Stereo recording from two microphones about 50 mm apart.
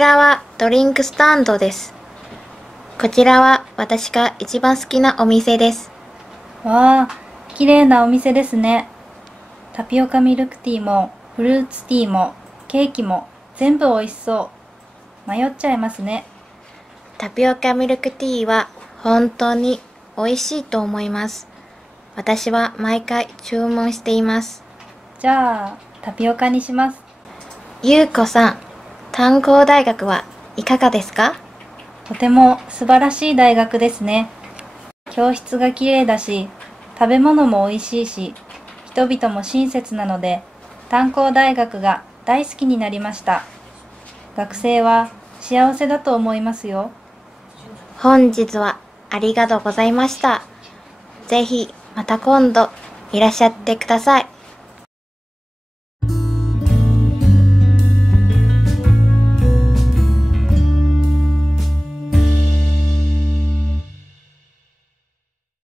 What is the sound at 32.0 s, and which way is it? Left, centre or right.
A woman's voice, centre.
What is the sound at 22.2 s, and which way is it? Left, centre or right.
A woman's voice, centre.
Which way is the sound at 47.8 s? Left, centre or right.
Centre.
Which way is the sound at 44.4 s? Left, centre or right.
Centre.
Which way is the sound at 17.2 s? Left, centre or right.
Centre.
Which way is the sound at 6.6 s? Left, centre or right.
Right.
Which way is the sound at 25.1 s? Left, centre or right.
Right.